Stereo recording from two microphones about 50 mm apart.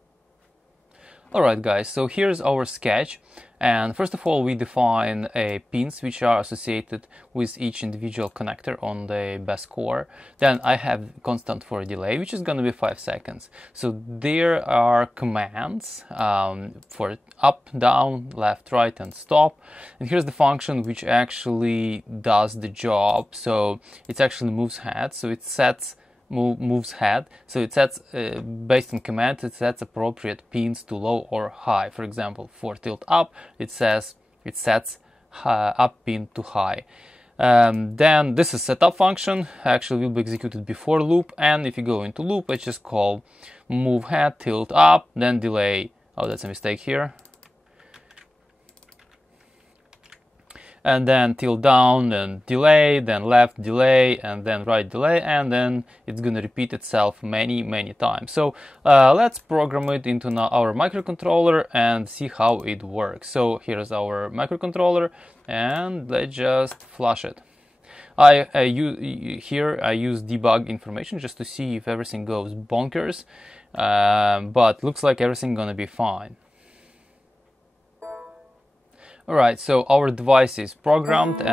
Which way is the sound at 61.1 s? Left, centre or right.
Centre.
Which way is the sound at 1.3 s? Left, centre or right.
Centre.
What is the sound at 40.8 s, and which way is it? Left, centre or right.
Speech, centre.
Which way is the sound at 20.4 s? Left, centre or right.
Centre.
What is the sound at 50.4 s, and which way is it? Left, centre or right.
Speech, right.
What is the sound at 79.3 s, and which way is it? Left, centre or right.
Speech, centre.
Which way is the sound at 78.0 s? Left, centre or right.
Right.